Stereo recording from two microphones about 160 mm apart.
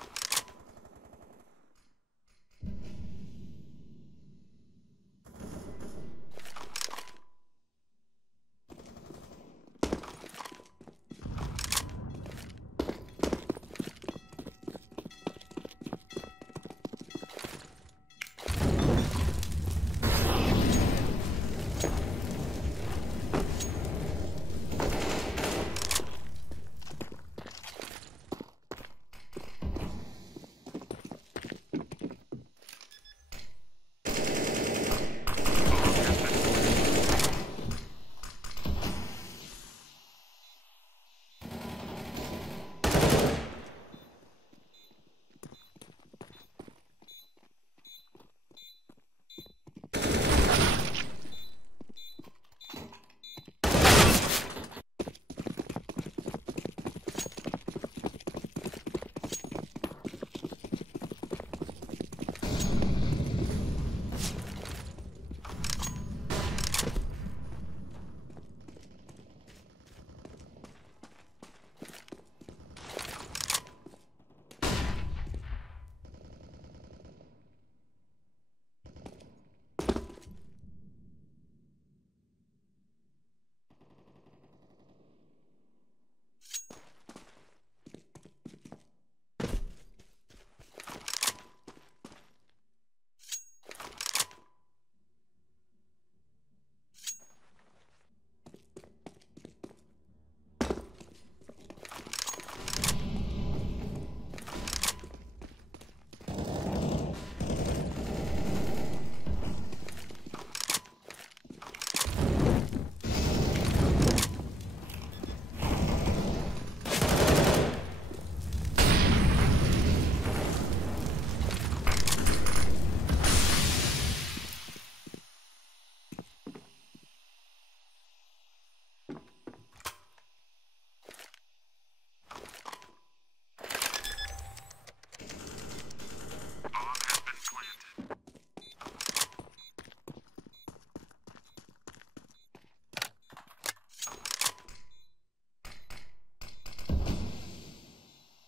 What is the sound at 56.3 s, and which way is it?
Clip-clop, 5° left (ahead or behind).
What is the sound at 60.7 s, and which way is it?
Clip-clop, 40° left (ahead or behind).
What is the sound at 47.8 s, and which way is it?
Fire alarm, 20° left (ahead or behind).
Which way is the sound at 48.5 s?
20° left (ahead or behind).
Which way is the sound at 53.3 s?
5° right (ahead or behind).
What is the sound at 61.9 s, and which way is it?
Clip-clop, 40° right (ahead or behind).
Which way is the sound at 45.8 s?
25° left (ahead or behind).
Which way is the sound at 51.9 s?
5° right (ahead or behind).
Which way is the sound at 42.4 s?
Centre (ahead or behind).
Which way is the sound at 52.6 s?
20° right (ahead or behind).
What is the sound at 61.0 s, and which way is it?
Clip-clop, 25° left (ahead or behind).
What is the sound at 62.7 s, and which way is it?
Music, 25° left (ahead or behind).